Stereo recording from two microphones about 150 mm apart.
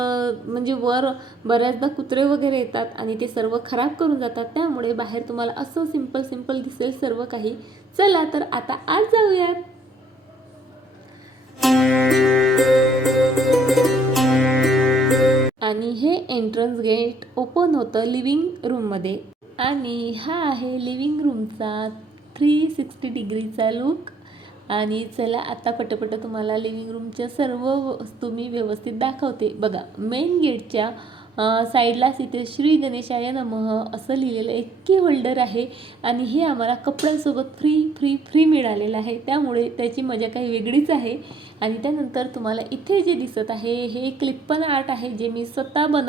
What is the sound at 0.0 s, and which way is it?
Speech, 25° right (ahead or behind).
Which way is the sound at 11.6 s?
Centre (ahead or behind).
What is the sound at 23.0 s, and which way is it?
A woman's voice, 35° right (ahead or behind).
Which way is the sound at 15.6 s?
35° right (ahead or behind).